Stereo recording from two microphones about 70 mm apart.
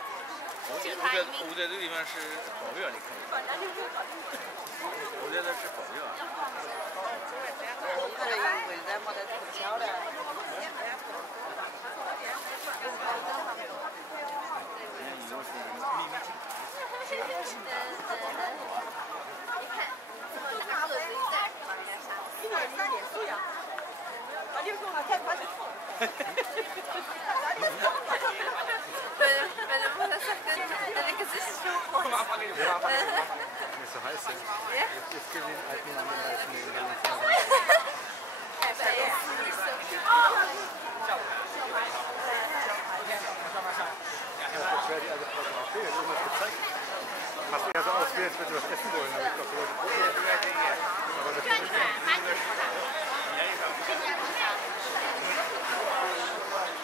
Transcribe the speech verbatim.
我在我在这个地方是保镖，你看。我在这是保镖。为为啥没得从小的？你都是秘密警Så heißt es. Jetzt gewinnt alten Mann den Reifen in den Das werde ich also verstehen, das ist immer gezeigt. Hast du ja so aus, wie jetzt, wenn du was essen wollen, habe ich doch so aber das ist nicht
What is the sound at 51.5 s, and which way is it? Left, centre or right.
Speech, centre.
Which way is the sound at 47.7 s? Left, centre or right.
Right.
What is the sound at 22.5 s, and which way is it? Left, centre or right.
Chatter, left.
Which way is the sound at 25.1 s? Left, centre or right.
Left.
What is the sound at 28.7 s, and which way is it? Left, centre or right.
Chatter, right.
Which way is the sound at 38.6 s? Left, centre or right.
Right.